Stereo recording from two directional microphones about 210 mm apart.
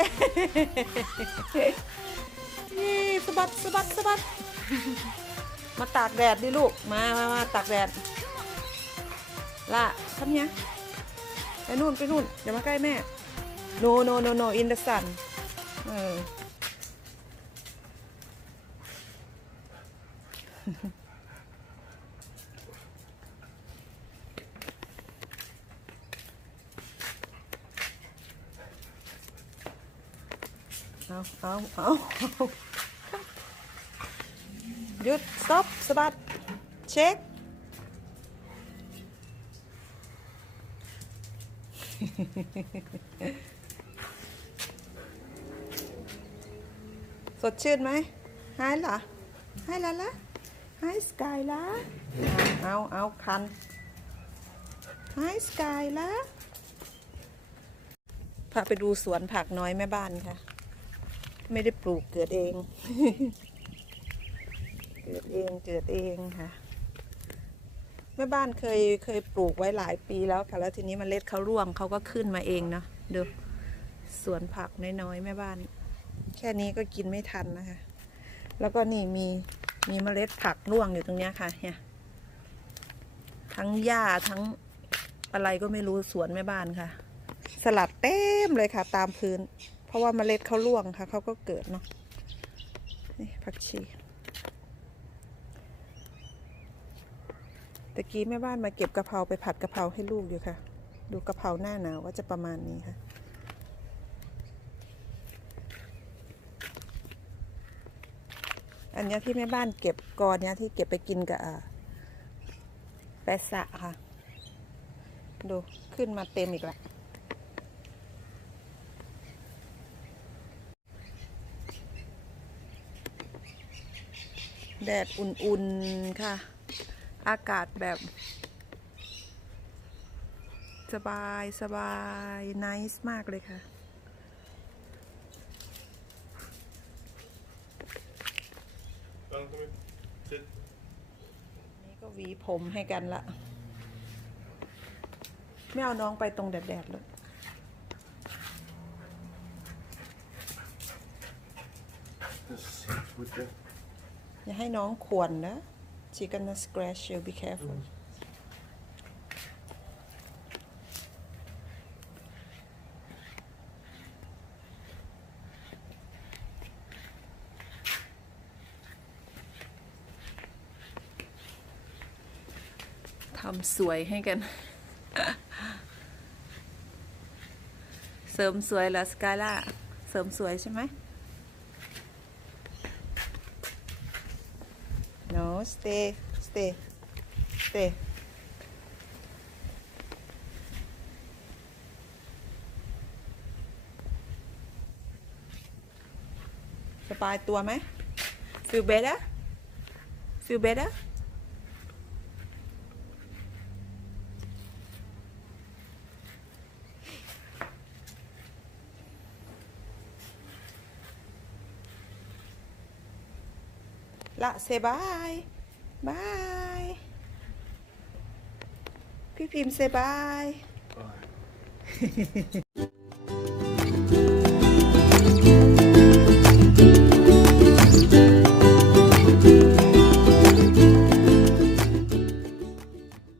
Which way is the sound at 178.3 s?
5° right (ahead or behind).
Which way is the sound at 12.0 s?
Centre (ahead or behind).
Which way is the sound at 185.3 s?
5° right (ahead or behind).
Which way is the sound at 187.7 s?
5° right (ahead or behind).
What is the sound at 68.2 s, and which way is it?
A woman's voice, 5° left (ahead or behind).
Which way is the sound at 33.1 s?
5° right (ahead or behind).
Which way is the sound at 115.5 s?
Centre (ahead or behind).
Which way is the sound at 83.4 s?
5° left (ahead or behind).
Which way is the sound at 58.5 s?
5° left (ahead or behind).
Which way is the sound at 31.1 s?
10° right (ahead or behind).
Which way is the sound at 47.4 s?
Centre (ahead or behind).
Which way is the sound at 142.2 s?
5° right (ahead or behind).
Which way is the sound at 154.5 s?
Centre (ahead or behind).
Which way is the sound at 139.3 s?
35° right (ahead or behind).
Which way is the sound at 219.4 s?
Centre (ahead or behind).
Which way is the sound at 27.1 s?
15° left (ahead or behind).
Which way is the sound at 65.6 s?
5° left (ahead or behind).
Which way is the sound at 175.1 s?
Centre (ahead or behind).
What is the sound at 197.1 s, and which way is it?
Speech, 5° right (ahead or behind).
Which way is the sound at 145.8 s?
10° left (ahead or behind).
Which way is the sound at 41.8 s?
Centre (ahead or behind).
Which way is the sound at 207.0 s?
Centre (ahead or behind).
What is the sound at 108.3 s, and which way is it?
Biting, 5° right (ahead or behind).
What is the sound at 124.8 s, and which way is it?
Speech, centre (ahead or behind).